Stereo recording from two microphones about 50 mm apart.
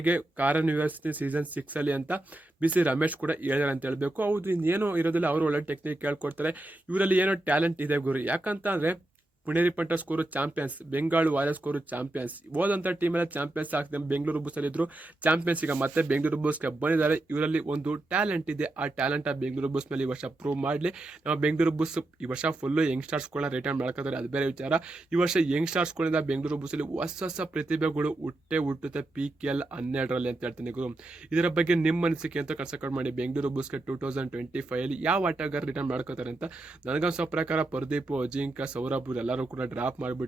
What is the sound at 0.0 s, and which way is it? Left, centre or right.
Speech, right.